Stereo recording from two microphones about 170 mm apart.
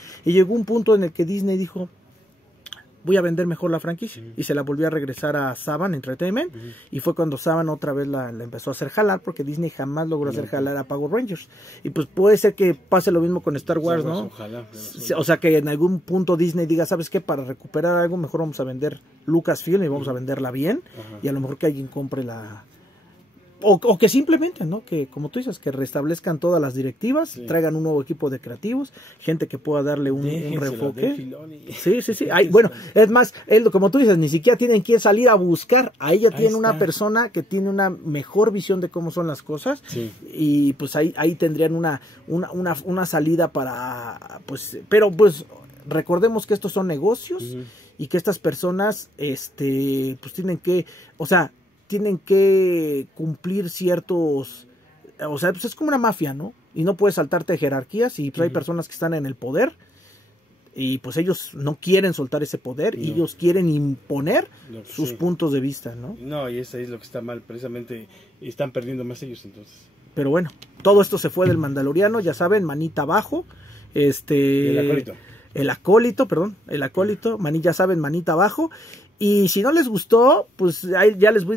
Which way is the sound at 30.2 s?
Centre (ahead or behind).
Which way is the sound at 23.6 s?
25° left (ahead or behind).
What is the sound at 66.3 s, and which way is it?
Speech, centre (ahead or behind).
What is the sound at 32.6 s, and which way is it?
Speech, 20° left (ahead or behind).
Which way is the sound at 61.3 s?
20° left (ahead or behind).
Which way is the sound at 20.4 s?
15° left (ahead or behind).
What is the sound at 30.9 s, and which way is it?
Speech, 15° left (ahead or behind).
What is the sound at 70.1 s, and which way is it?
Speech, 15° left (ahead or behind).